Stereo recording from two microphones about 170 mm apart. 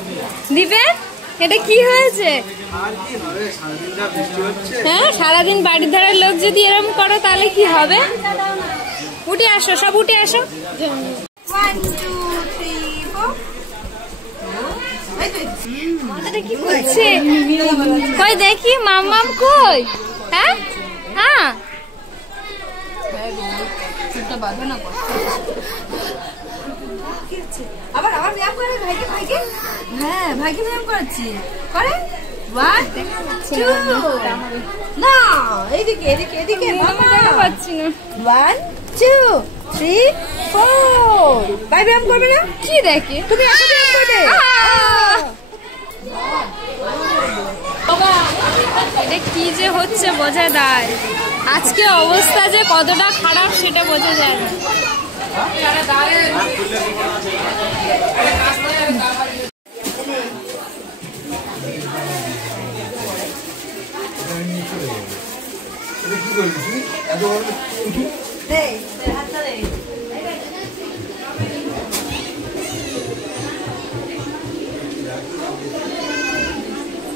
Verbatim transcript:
দিবে এটা কি হয়েছে? হ্যাঁ সারাদিন বাড়ির ধারের লোক যদি এরকম করো তাহলে কি হবে? উঠে আসো, সব উঠে আসো। কি করছে কই দেখি? মামাম কই? হ্যাঁ হ্যাঁ আবার আবার ব্যায়াম করে ভাইকে ভাইকে হ্যাঁ ভাইকে ব্যায়াম করাচ্ছি করে ওয়ান টু না এইদিকে এদিকে এদিকে মামা পাচ্ছি না ওয়ান টু থ্রি ফোর ভাই ব্যায়াম করবে না কি দেখে তুমি একা ব্যায়াম করবে এটা কি যে হচ্ছে বোঝা যায় আজকে অবস্থা যে কতটা খারাপ সেটা বোঝা যায় না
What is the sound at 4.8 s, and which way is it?
A woman's voice, 30° left (ahead or behind).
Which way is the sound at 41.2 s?
50° left (ahead or behind).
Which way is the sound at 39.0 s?
45° left (ahead or behind).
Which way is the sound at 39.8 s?
55° left (ahead or behind).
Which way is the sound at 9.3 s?
25° left (ahead or behind).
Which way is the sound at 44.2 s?
5° left (ahead or behind).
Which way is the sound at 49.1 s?
5° left (ahead or behind).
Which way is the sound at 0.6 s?
10° left (ahead or behind).